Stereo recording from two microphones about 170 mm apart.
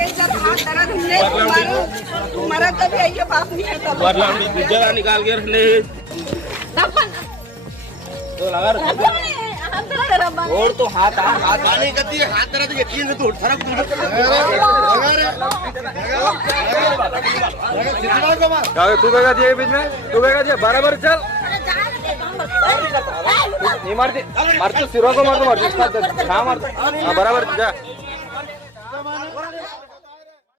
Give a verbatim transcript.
तुम्हारा तभी आइए बाप नहीं है तब जरा निकाल के रखने और तो हाथ हाथ आने करती है हाथ तरह ये तीन तो फर्क तू बेगा दिए बीच में तू बेगा दिए बराबर चल नहीं मारती मार तो सिरों को मार तो मार इसका हाँ मार बराबर जा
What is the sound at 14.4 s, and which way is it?
Speech, 10° right (ahead or behind).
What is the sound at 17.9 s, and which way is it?
Speech, 65° right (ahead or behind).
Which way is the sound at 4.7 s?
55° right (ahead or behind).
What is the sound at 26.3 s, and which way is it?
Speech, centre (ahead or behind).